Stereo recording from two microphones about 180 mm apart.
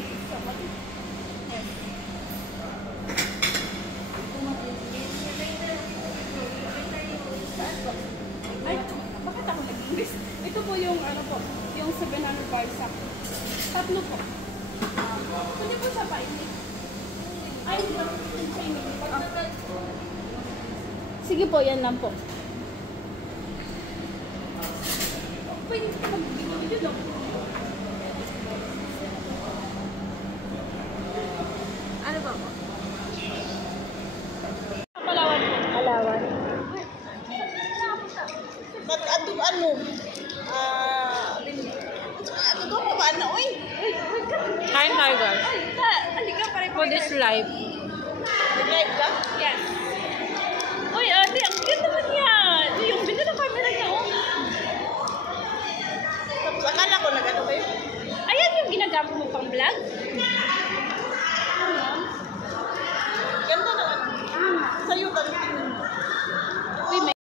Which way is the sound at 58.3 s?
5° right (ahead or behind).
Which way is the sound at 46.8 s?
15° right (ahead or behind).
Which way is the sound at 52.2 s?
5° right (ahead or behind).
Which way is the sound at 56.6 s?
15° right (ahead or behind).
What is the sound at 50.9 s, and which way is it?
Speech, 5° right (ahead or behind).